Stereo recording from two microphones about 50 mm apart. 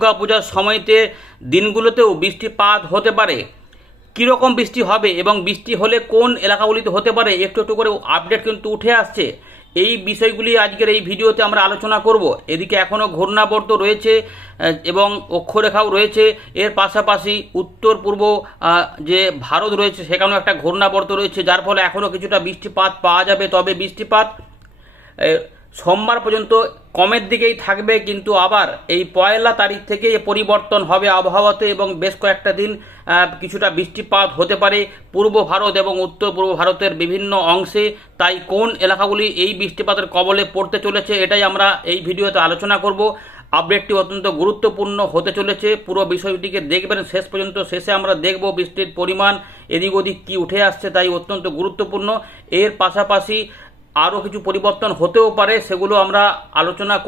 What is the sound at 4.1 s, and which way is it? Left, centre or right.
A man's voice, centre.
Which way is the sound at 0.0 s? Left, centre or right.
Centre.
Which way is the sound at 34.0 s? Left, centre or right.
Right.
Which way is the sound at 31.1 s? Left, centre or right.
Right.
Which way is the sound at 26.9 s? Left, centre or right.
Right.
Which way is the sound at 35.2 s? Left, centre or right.
Right.